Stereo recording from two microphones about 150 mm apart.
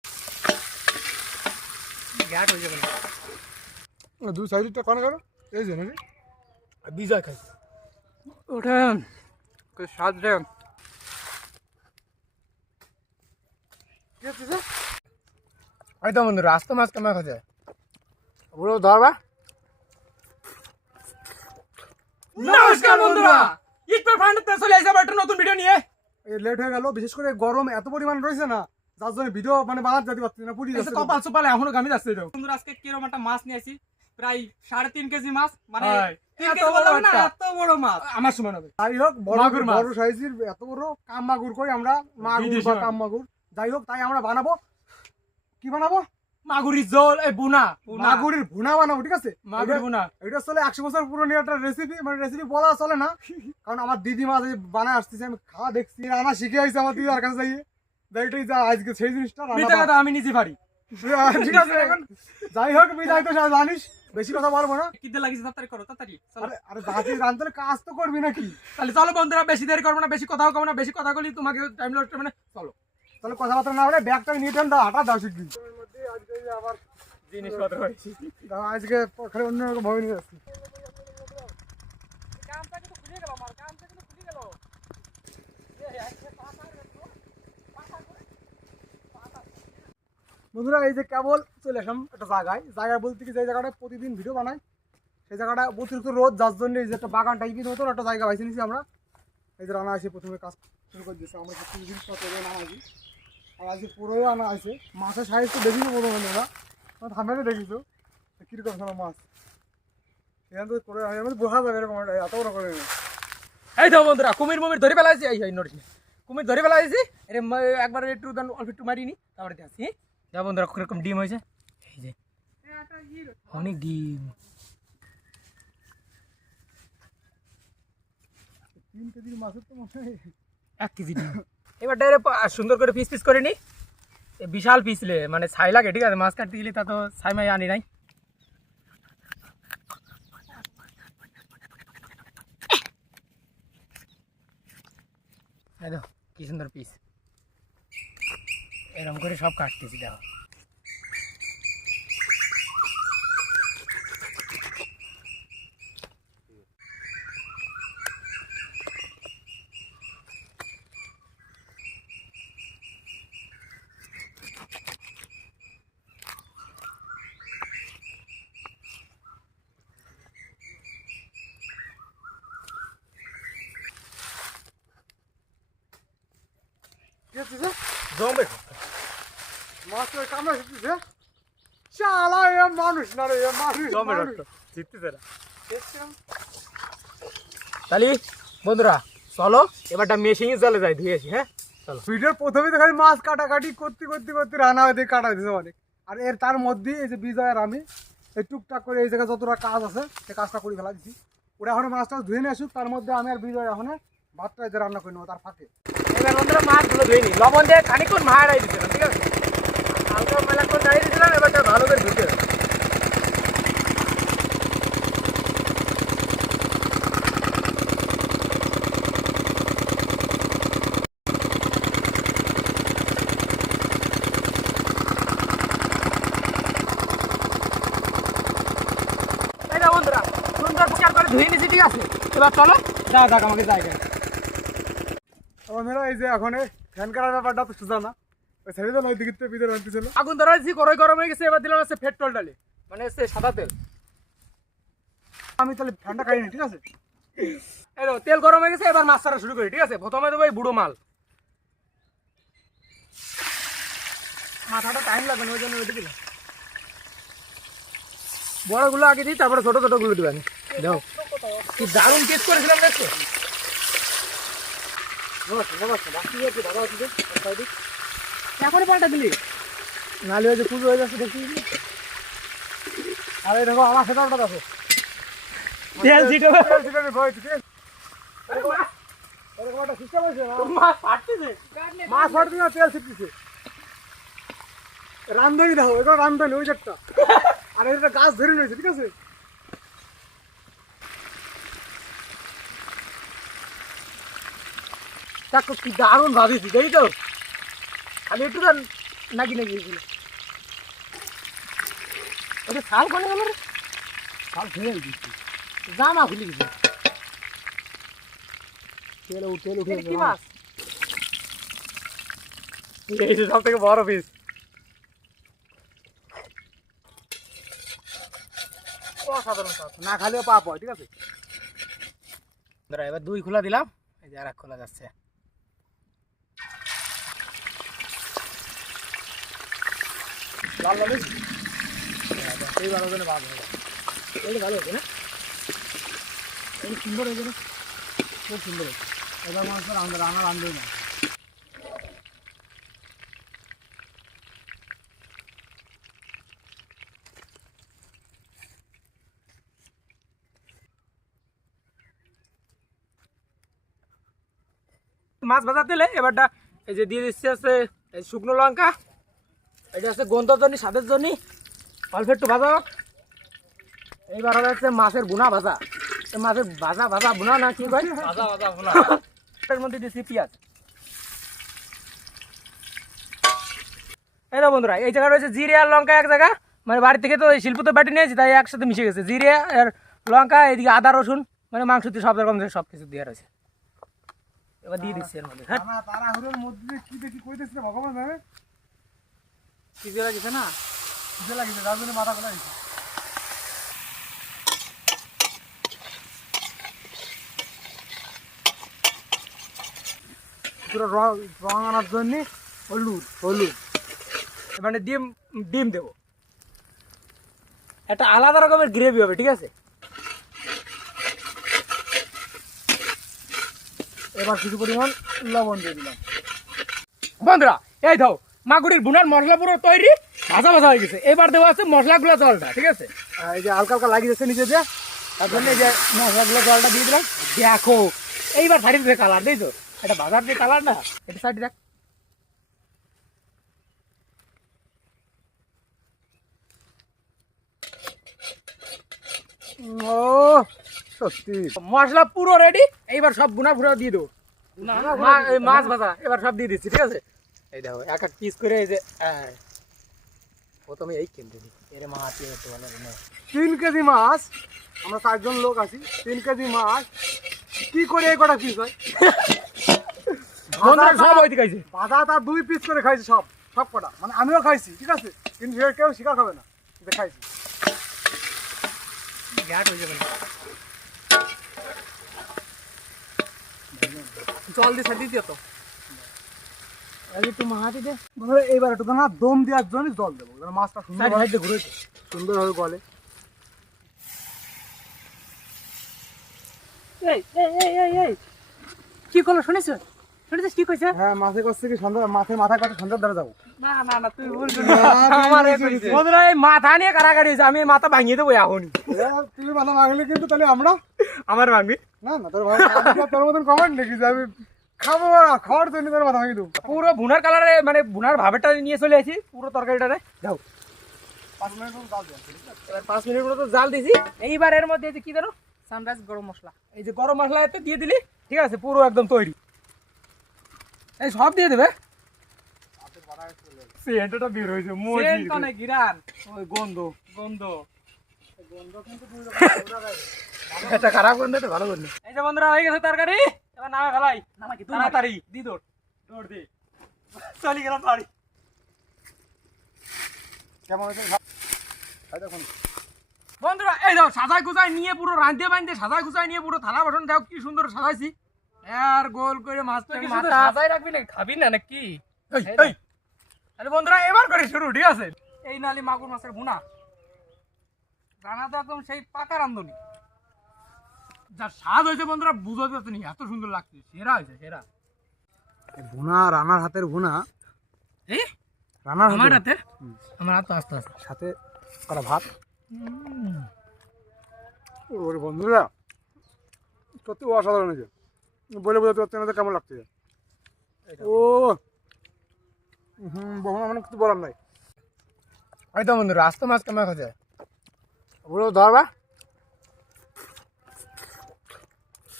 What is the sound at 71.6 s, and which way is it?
Speech, 5° left (ahead or behind).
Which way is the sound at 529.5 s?
15° right (ahead or behind).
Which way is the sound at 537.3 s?
5° right (ahead or behind).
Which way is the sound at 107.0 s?
15° right (ahead or behind).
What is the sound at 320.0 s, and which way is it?
Speech, 25° right (ahead or behind).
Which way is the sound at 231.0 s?
20° left (ahead or behind).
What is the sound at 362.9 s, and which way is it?
Drip, 25° left (ahead or behind).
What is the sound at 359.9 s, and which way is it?
Speech, 30° right (ahead or behind).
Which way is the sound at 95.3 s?
5° left (ahead or behind).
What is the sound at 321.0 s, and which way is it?
Filing, 30° left (ahead or behind).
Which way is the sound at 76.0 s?
10° right (ahead or behind).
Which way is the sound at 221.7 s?
45° right (ahead or behind).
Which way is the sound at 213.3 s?
70° right (ahead or behind).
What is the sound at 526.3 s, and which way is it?
Speech, 10° right (ahead or behind).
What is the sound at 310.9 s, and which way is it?
Water, 5° right (ahead or behind).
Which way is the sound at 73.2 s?
5° left (ahead or behind).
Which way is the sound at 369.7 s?
10° right (ahead or behind).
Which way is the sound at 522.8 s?
Centre (ahead or behind).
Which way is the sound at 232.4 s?
50° left (ahead or behind).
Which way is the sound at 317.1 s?
40° left (ahead or behind).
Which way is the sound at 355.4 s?
5° left (ahead or behind).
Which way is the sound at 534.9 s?
Centre (ahead or behind).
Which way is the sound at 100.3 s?
5° right (ahead or behind).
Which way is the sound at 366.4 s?
25° right (ahead or behind).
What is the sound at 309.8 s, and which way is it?
Speech, 60° left (ahead or behind).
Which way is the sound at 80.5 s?
30° left (ahead or behind).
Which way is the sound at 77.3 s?
5° left (ahead or behind).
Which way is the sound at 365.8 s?
5° left (ahead or behind).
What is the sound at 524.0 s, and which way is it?
A man's voice, 10° left (ahead or behind).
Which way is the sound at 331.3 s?
Centre (ahead or behind).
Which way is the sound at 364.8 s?
20° right (ahead or behind).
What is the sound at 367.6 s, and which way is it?
Speech, 20° right (ahead or behind).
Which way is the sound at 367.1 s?
5° right (ahead or behind).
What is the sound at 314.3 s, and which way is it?
Drip, 90° right.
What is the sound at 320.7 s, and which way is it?
Speech, 15° right (ahead or behind).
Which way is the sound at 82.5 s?
15° left (ahead or behind).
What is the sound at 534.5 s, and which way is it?
Speech, 15° left (ahead or behind).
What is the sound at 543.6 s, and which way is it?
A man's voice, 5° left (ahead or behind).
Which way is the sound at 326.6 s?
10° left (ahead or behind).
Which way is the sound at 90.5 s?
5° right (ahead or behind).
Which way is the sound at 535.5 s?
15° left (ahead or behind).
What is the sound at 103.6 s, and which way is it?
Speech, 50° right (ahead or behind).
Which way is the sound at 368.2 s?
40° left (ahead or behind).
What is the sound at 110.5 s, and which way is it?
Speech, 5° left (ahead or behind).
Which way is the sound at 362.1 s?
5° left (ahead or behind).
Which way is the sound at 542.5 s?
40° left (ahead or behind).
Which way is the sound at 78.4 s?
Centre (ahead or behind).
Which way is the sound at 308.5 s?
30° right (ahead or behind).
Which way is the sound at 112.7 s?
5° right (ahead or behind).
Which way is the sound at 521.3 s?
25° right (ahead or behind).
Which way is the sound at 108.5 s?
Centre (ahead or behind).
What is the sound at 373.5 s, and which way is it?
Speech, 5° left (ahead or behind).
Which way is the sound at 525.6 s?
30° left (ahead or behind).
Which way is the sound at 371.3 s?
10° left (ahead or behind).